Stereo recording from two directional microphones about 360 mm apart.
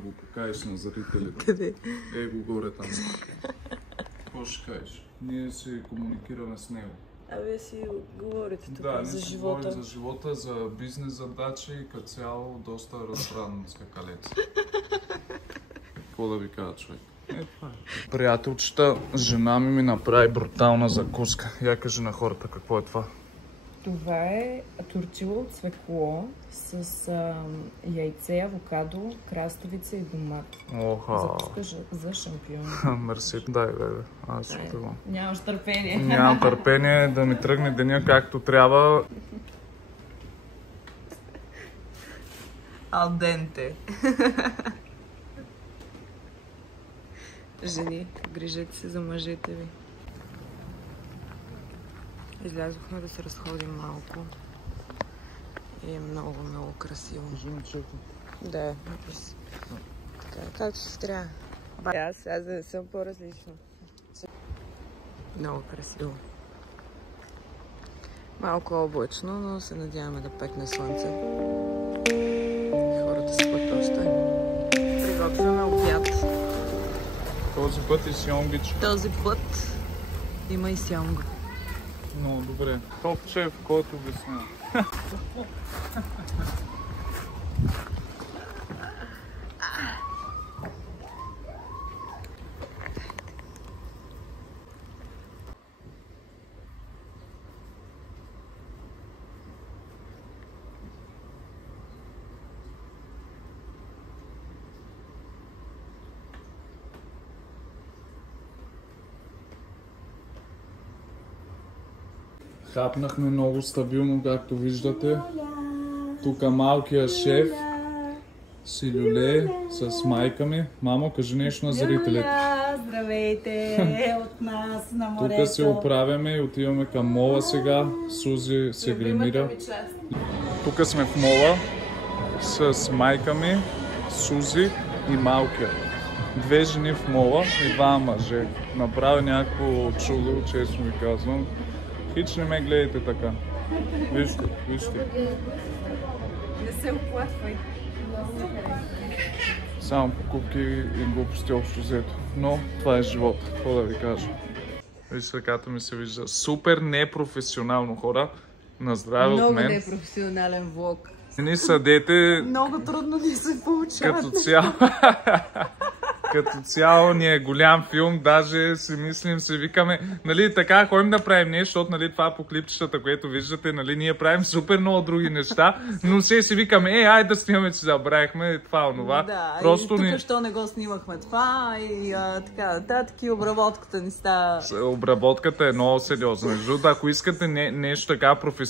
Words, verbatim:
Го покажеш на зрителите. Къде? Е, го горе там. Какво ще кажеш? Ние се комуникираме с него. А вие си говорите тук да, за живота? Да, ние си за живота, за бизнес задачи и като цяло доста разбран скакалец. Какво да ви кажа, човек? Е, това е. Приятелчета, жена ми ми направи брутална закуска. Я кажи на хората какво е това. Това е турчило от свекло с а, яйце, авокадо, краставица и домат. Оха. Закуска за шампион. Мерси. Дай, дай, дай. Аз ще това. Нямаш търпение. Нямам търпение да ми тръгне деня както трябва. Алденте. Жени, грижете се за мъжете ви. Излязохме да се разходим малко и е много, много красиво. Да, така, както си трябва. Аз, аз да не съм по-различно. Много красиво. Малко облачно, но се надяваме да пекне слънце. Хората спът още. Приготвяме обяд. Този път и сьомгич. Този път има и сьомга. Много добре. Топ шеф, който обясня. Хапнахме много стабилно, както виждате. Тук малкият шеф си люлее с майка ми. Мамо, кажи нещо на зрителите. Здравейте от нас на морето. Тук се оправяме и отиваме към мола сега. Сузи се гримира. Тук сме в мола с майка ми, Сузи и малкия. Две жени в мола и два мъже. Направя някакво чудо, честно ви казвам. Хич не ме гледайте така. Вижте, вижте. Не се оплатвай. Само покупки и глупости общо взето. Но това е живот. Какво да ви кажа? Вижте, ръката ми се вижда супер непрофесионално, хора. На здраве от мен. Много непрофесионален влог. Не съдете. Много трудно ни се получава. Като цяло. Като цяло ни е голям филм, даже си мислим, си викаме, нали, така ходим да правим нещо, защото, нали, това по клипчетата, което виждате, нали, ние правим супер много други неща, но все си викаме, е, айде да снимаме, че забравихме това, онова. Да, просто и тук, ни... що не го снимахме това и а, така нататък и обработката ни става. Обработката е много сериозна. Защото, ако искате не, нещо така професионално,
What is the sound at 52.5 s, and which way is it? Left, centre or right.
Speech, centre.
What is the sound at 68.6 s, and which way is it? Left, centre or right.
Speech, centre.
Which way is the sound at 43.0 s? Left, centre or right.
Centre.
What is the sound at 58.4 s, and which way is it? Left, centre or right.
Speech, centre.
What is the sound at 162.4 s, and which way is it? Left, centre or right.
A man's voice, centre.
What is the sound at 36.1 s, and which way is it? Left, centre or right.
A man's voice, centre.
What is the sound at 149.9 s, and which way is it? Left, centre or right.
Speech, centre.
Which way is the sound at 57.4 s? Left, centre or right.
Left.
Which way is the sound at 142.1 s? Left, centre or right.
Centre.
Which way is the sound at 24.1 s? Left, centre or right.
Right.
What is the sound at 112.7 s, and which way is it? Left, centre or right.
Speech, centre.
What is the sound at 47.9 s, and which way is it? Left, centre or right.
Speech, centre.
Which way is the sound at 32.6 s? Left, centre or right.
Centre.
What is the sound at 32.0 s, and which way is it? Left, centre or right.
Speech, centre.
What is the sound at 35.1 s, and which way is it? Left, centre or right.
Speech, centre.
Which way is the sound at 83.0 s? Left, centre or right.
Centre.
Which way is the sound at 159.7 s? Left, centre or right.
Left.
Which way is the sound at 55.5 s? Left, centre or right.
Centre.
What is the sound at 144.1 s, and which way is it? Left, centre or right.
A man's voice, centre.